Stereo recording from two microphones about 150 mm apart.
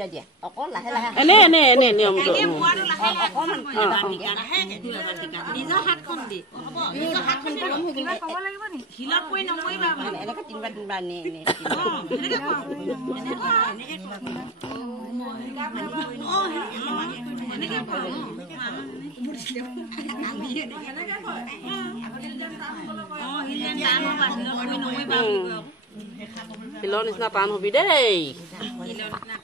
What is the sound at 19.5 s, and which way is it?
Speech, 90° left.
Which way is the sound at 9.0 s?
90° left.